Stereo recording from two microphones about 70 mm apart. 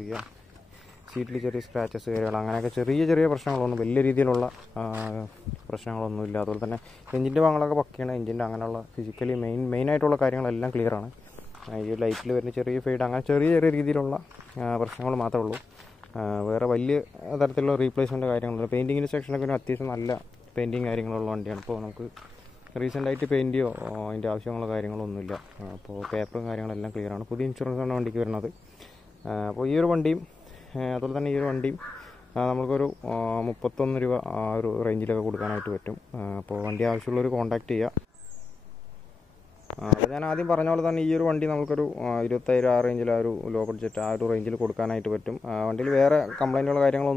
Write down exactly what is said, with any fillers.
സീറ്റിൽ ചെറിയ സ്ക്രാച്ചസ് കാര്യങ്ങൾ അങ്ങനെയൊക്കെ ചെറിയ ചെറിയ പ്രശ്നങ്ങളൊന്നും വലിയ രീതിയിലുള്ള പ്രശ്നങ്ങളൊന്നുമില്ല. അതുപോലെ തന്നെ എഞ്ചിൻ്റെ ഭാഗങ്ങളൊക്കെ പക്കയാണ്. എഞ്ചിൻ്റെ അങ്ങനെയുള്ള ഫിസിക്കലി മെയിൻ മെയിനായിട്ടുള്ള കാര്യങ്ങളെല്ലാം ക്ലിയറാണ്. ഈ ലൈറ്റിൽ വരുന്ന ചെറിയ ഫെയ്ഡ് അങ്ങനെ ചെറിയ ചെറിയ രീതിയിലുള്ള പ്രശ്നങ്ങൾ മാത്രമേ ഉള്ളൂ. വേറെ വലിയ തരത്തിലുള്ള റീപ്ലേസ്മെൻറ്റ് കാര്യങ്ങളുണ്ട്. പെയിൻറ്റിങ്ങിൻ്റെ സെക്ഷനൊക്കെ അത്യാവശ്യം നല്ല പെയിൻറ്റിങ് കാര്യങ്ങളുള്ള വണ്ടിയാണ്. ഇപ്പോൾ നമുക്ക് റീസെൻ്റായിട്ട് പെയിൻറ്റിയോ അതിൻ്റെ ആവശ്യങ്ങളോ കാര്യങ്ങളോ ഒന്നുമില്ല. അപ്പോൾ പേപ്പറും കാര്യങ്ങളെല്ലാം ക്ലിയറാണ്. പുതിയ ഇൻഷുറൻസാണ് വണ്ടിക്ക് വരുന്നത്. അപ്പോൾ ഈ ഒരു വണ്ടിയും അതുപോലെ തന്നെ ഈ ഒരു വണ്ടിയും നമുക്കൊരു മുപ്പത്തൊന്ന് രൂപ ആ ഒരു റേഞ്ചിലൊക്കെ കൊടുക്കാനായിട്ട് പറ്റും. അപ്പോൾ വണ്ടി ആവശ്യമുള്ളവർ കോൺടാക്റ്റ് ചെയ്യുക. അപ്പോൾ ഞാൻ ആദ്യം പറഞ്ഞ പോലെ തന്നെ ഈ ഒരു വണ്ടി നമുക്കൊരു ഇരുപത്തയ്യായിരം ആ റേഞ്ചിൽ ആ ഒരു ലോ ബഡ്ജറ്റ് ആ ഒരു റേഞ്ചിൽ കൊടുക്കാനായിട്ട് പറ്റും. വണ്ടിയിൽ വേറെ കംപ്ലൈൻറ്റുകളോ കാര്യങ്ങളൊന്നും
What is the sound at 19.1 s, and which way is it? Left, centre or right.
A man's voice, centre.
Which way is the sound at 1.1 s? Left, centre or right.
Centre.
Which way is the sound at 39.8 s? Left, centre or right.
Centre.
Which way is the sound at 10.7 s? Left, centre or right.
Left.